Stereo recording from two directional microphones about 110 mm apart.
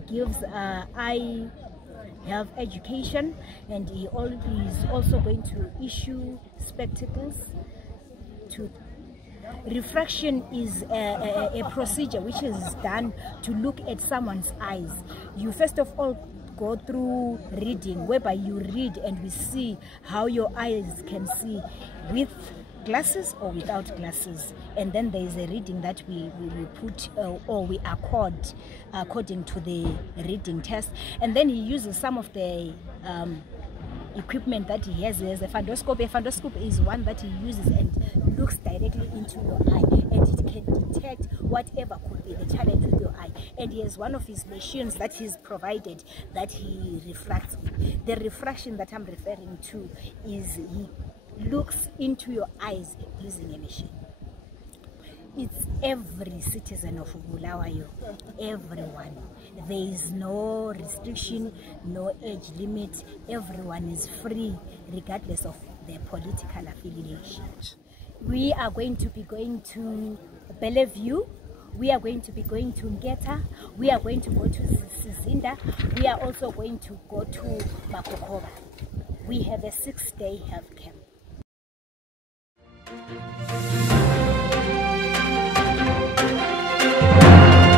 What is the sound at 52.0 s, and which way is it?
A woman's voice, 5° right (ahead or behind).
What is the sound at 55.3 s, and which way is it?
A woman's voice, 15° right (ahead or behind).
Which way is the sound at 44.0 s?
Centre (ahead or behind).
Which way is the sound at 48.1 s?
20° right (ahead or behind).